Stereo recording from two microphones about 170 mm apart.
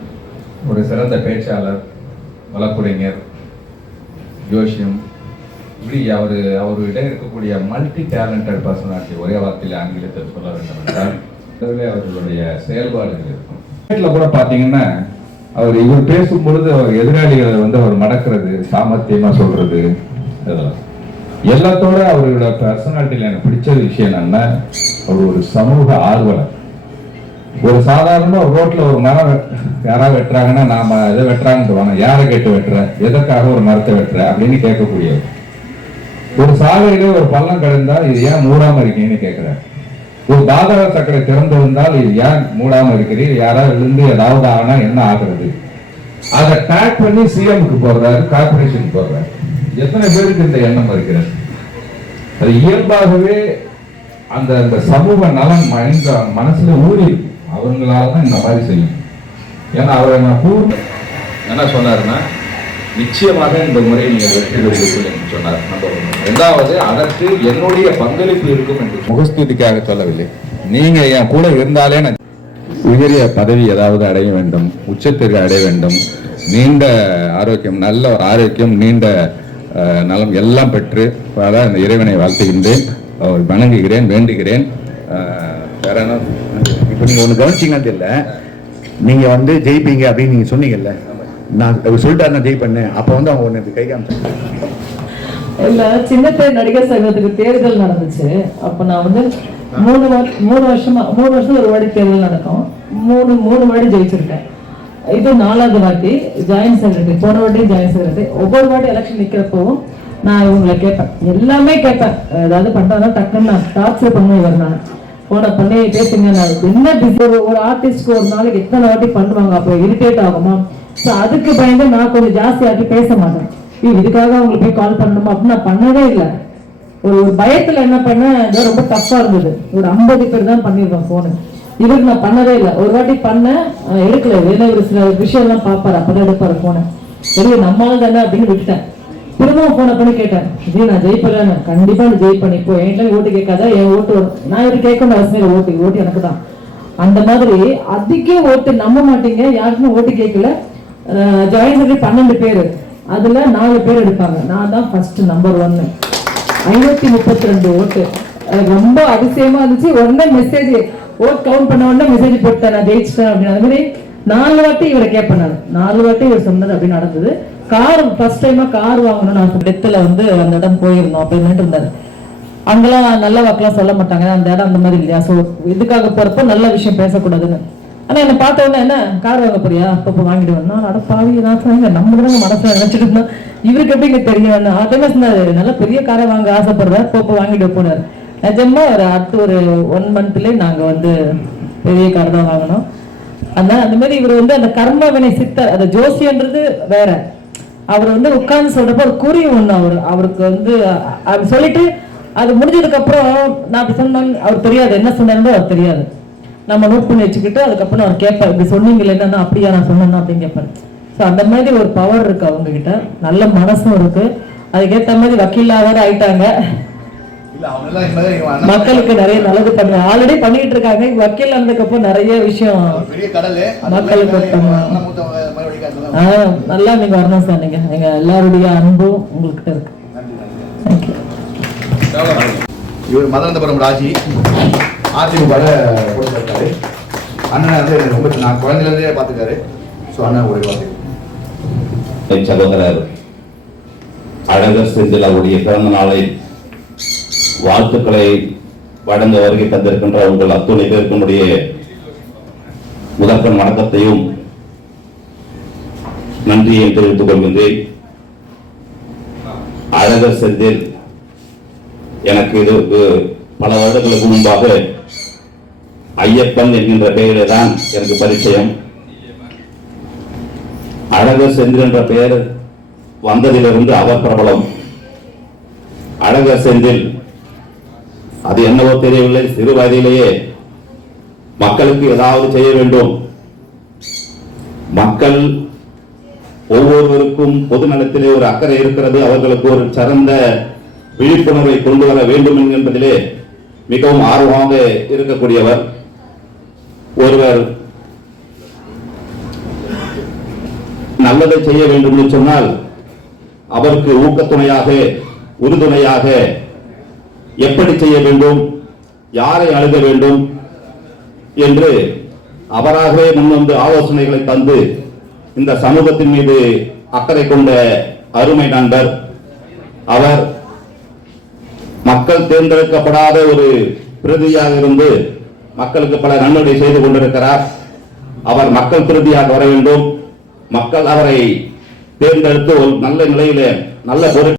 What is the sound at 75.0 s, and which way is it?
A man's voice, 50° left (ahead or behind).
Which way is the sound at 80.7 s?
50° left (ahead or behind).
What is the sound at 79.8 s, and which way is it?
A man's voice, 75° left (ahead or behind).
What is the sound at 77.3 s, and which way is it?
A man's voice, 40° left (ahead or behind).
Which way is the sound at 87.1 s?
55° left (ahead or behind).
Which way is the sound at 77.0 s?
70° left (ahead or behind).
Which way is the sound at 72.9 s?
50° left (ahead or behind).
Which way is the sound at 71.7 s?
25° left (ahead or behind).